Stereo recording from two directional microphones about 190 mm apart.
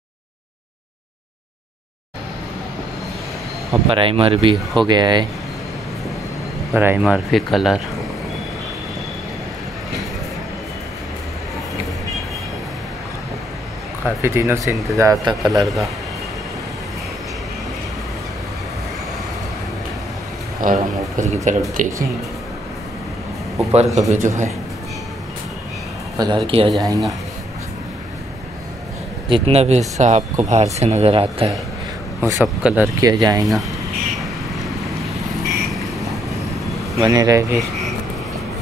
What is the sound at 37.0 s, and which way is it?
Speech, 15° right (ahead or behind).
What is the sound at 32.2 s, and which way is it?
Speech, 10° right (ahead or behind).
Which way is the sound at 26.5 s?
30° right (ahead or behind).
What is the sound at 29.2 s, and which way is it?
Speech, 30° right (ahead or behind).